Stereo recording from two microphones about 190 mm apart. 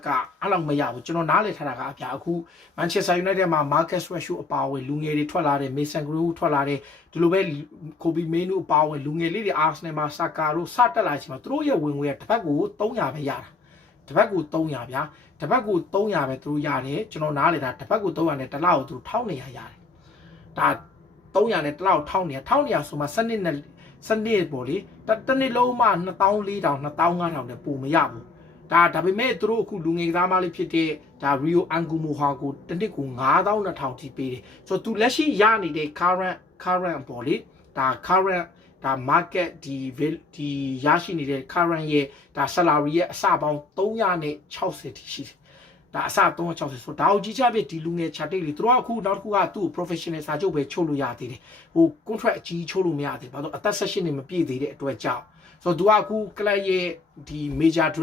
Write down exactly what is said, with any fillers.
ကအလောက်မရဘူးကျွန်တော်နားလည်ထားတာကအပြအခု Manchester United မှာ Marcus Rashford အပါအဝင်လူငယ်တွေထွက်လာတယ် Mason Greenwood ထွက်လာတယ်ဒီလိုပဲ Kobe Mainoo အပါအဝင်လူငယ်လေးတွေ Arsenal မှာ Saka တို့စတက်လာချိန်မှာသူတို့ရဲ့ဝင်ငွေကတစ်ပတ်ကိုသုံးရာပဲရတာတစ်ပတ်ကိုသုံးရာဗျာတစ်ပတ်ကိုသုံးရာပဲသူတို့ရတယ်ကျွန်တော်နားလည်တာတစ်ပတ်ကိုသုံးရာနဲ့တစ်လကိုသူတို့တစ်ထောင်နေရာရတယ်ဒါသုံးရာနဲ့တစ်လကိုတစ်ထောင်နေရာတစ်ထောင်နေရာဆိုမှစနစ်နဲ့စနစ်ပေါ့လေတစ်နှစ်လုံးမှနှစ်သောင်းလေးထောင်နှစ်သောင်းငါးထောင်နဲ့ပိုမရဘူးဒါဒါပေမဲ့သူတို့အခုလူငယ်ကစားမလေးဖြစ်တဲ့ဒါ Rio Angumoha ကိုတစ်နှစ်ကိုငါးသောင်းနှစ်ထောင်ထိပေးတယ်ဆိုတော့သူလက်ရှိရနေတဲ့ current current ပေါ့လေဒါ current ဒါ market ဒီဒီရရှိနေတဲ့ current ရဲ့ဒါ salary ရဲ့အစပေါင်းသုံးရာနဲ့ခြောက်ဆယ်ထိရှိတယ်ဒါအစသုံးရာခြောက်ဆယ်ဆိုဒါကိုကြီးချပြဒီလူငယ် chart လေးသူတို့ကအခုနောက်တစ်ခုကသူ့ professional စာချုပ်ပဲချုပ်လို့ရသေးတယ်ဟို contract အကြီးချုပ်လို့မရသေးဘူးဘာလို့အသက် session တွေမပြည့်သေးတဲ့အတွက်ကြောင့်ဆိုတော့သူကအခု club ရဲ့ဒီ major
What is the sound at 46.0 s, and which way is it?
Speech, 5° left (ahead or behind).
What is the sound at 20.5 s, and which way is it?
A man's voice, centre (ahead or behind).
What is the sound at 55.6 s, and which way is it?
Speech, 5° left (ahead or behind).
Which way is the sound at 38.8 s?
5° left (ahead or behind).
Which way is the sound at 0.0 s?
Centre (ahead or behind).